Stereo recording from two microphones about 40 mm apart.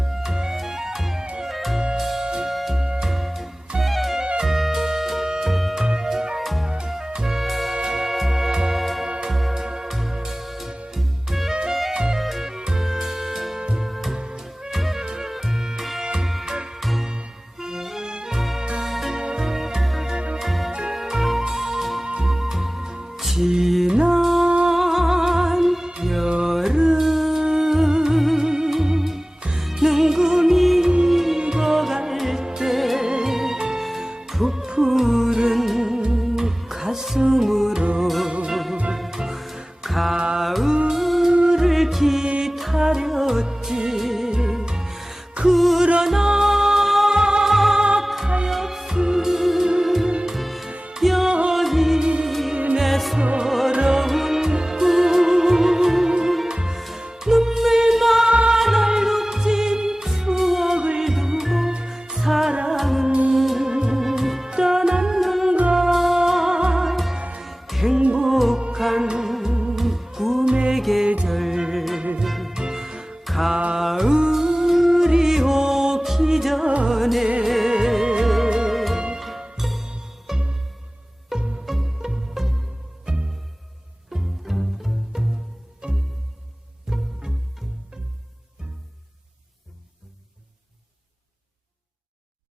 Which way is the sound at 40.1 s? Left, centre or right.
Right.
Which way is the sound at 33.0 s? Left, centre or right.
Centre.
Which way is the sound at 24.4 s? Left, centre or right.
Centre.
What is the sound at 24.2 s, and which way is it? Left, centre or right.
Music, centre.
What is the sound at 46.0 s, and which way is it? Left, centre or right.
Music, centre.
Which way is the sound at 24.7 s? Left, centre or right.
Centre.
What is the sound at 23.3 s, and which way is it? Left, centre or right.
Music, centre.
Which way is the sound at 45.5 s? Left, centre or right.
Centre.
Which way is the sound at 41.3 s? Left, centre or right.
Right.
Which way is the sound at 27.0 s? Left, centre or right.
Centre.